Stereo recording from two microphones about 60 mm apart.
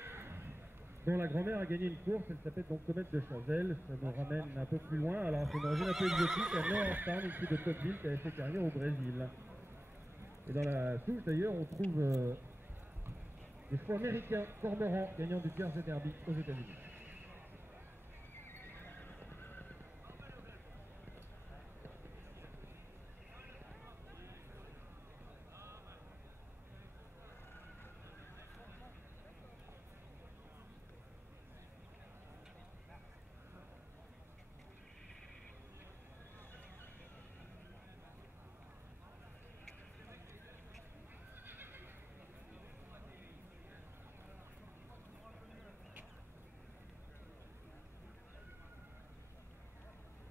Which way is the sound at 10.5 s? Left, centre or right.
Right.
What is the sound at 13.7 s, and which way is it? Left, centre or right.
Speech, right.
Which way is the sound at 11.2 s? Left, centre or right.
Right.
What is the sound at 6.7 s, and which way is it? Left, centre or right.
Speech, right.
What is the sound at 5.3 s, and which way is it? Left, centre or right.
Speech, centre.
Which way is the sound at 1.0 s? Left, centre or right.
Right.